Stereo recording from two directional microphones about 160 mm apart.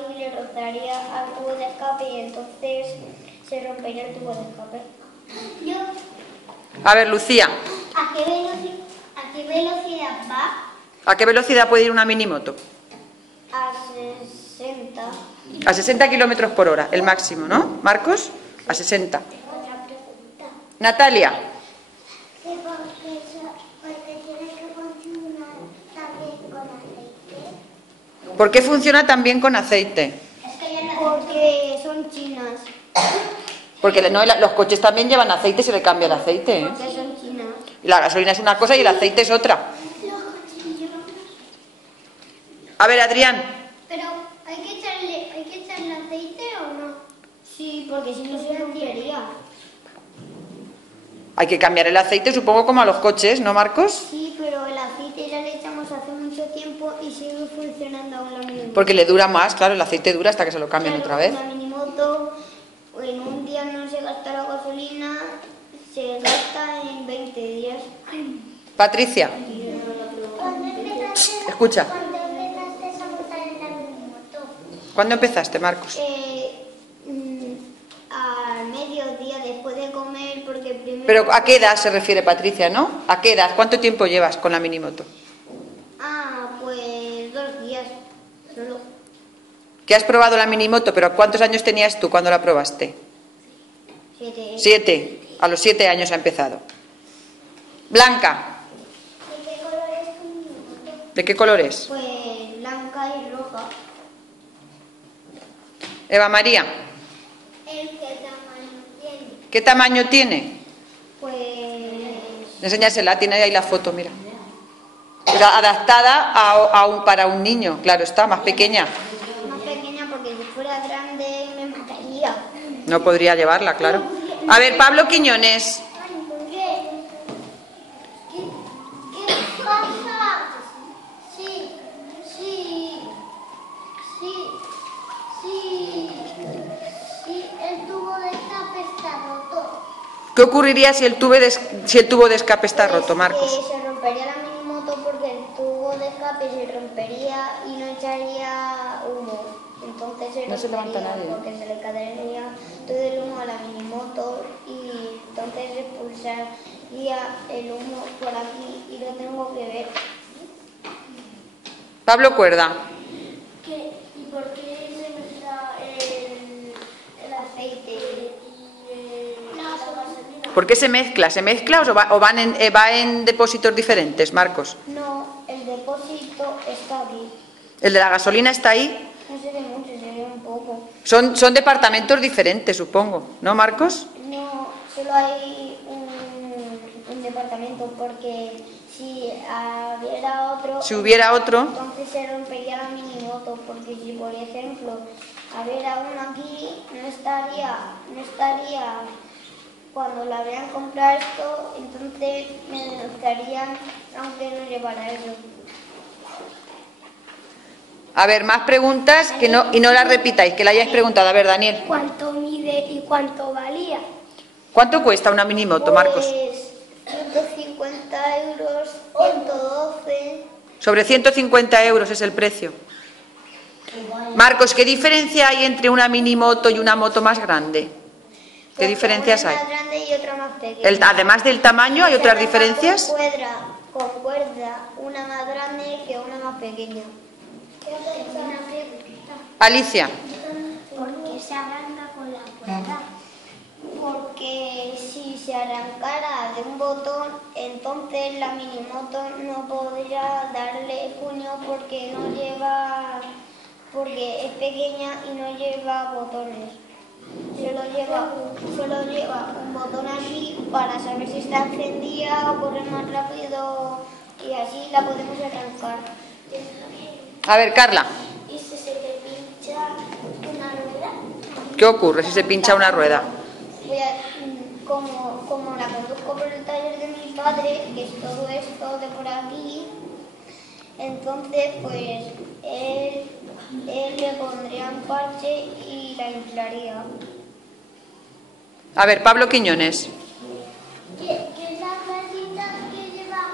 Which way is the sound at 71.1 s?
15° left (ahead or behind).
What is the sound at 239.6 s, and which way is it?
A man's voice, 5° right (ahead or behind).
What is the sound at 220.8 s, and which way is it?
A man's voice, centre (ahead or behind).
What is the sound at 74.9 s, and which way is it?
A woman's voice, 10° left (ahead or behind).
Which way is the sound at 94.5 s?
Centre (ahead or behind).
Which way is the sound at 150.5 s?
25° left (ahead or behind).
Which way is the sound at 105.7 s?
5° left (ahead or behind).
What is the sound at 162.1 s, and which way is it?
A woman's voice, centre (ahead or behind).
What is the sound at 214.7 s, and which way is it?
A man's voice, 10° left (ahead or behind).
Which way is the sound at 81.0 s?
Centre (ahead or behind).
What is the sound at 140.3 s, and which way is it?
A man's voice, 5° left (ahead or behind).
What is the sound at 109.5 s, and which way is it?
Speech, 5° left (ahead or behind).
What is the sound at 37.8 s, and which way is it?
A woman's voice, centre (ahead or behind).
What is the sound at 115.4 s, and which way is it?
A woman's voice, centre (ahead or behind).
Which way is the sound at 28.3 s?
Centre (ahead or behind).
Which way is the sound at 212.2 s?
5° right (ahead or behind).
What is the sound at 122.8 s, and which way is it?
A woman's voice, 5° left (ahead or behind).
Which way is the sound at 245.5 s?
Centre (ahead or behind).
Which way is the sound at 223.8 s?
Centre (ahead or behind).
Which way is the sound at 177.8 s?
10° left (ahead or behind).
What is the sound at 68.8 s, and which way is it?
A woman's voice, 5° right (ahead or behind).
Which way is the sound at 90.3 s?
Centre (ahead or behind).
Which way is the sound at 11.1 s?
5° left (ahead or behind).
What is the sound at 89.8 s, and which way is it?
A woman's voice, centre (ahead or behind).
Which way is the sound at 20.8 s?
10° right (ahead or behind).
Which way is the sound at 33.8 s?
5° right (ahead or behind).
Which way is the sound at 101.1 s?
5° left (ahead or behind).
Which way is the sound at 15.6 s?
5° right (ahead or behind).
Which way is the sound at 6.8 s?
5° right (ahead or behind).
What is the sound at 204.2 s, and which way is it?
A man's voice, 5° right (ahead or behind).